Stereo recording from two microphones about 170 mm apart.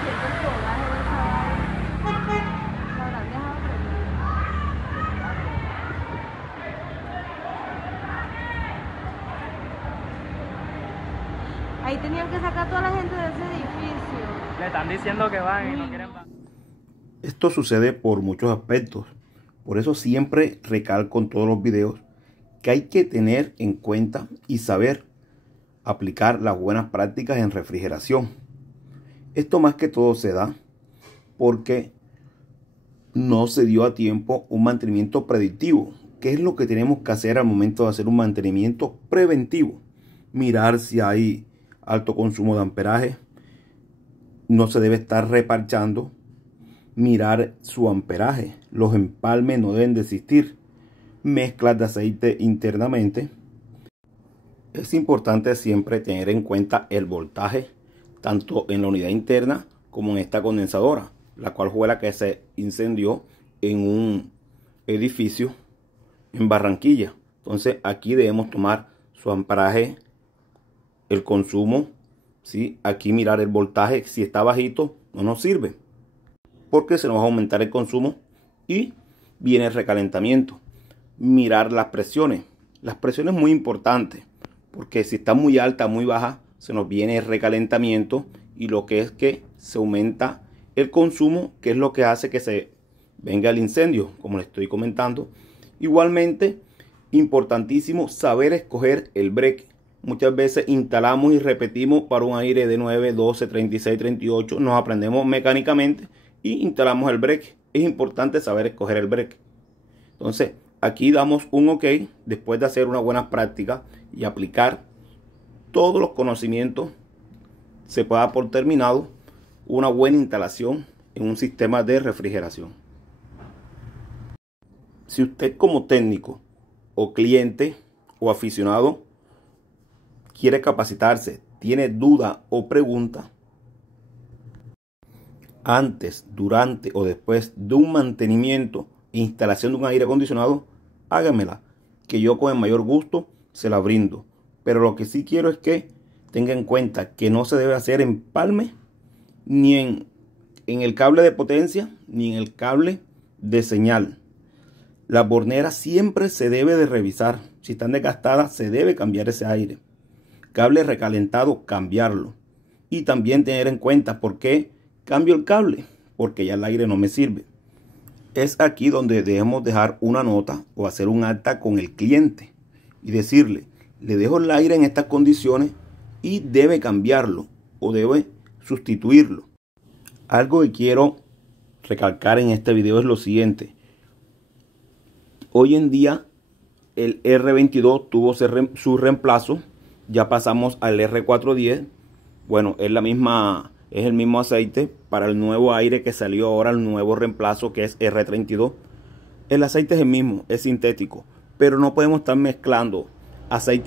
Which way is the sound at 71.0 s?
10° right (ahead or behind).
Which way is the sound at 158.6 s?
10° right (ahead or behind).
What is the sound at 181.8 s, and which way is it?
A man's voice, 15° right (ahead or behind).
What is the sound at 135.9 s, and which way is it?
Speech, 10° right (ahead or behind).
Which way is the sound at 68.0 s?
10° right (ahead or behind).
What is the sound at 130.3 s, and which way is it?
Speech, 10° right (ahead or behind).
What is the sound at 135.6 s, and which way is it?
Speech, 10° right (ahead or behind).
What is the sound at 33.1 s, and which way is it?
Speech, 5° right (ahead or behind).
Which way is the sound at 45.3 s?
10° right (ahead or behind).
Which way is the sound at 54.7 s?
10° right (ahead or behind).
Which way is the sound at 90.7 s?
10° right (ahead or behind).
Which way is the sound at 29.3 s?
10° right (ahead or behind).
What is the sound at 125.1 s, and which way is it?
Speech, 10° right (ahead or behind).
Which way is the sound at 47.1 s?
10° right (ahead or behind).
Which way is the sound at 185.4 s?
10° right (ahead or behind).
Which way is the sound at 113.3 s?
10° right (ahead or behind).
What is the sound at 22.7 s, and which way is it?
Speech, 5° right (ahead or behind).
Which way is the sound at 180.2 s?
10° right (ahead or behind).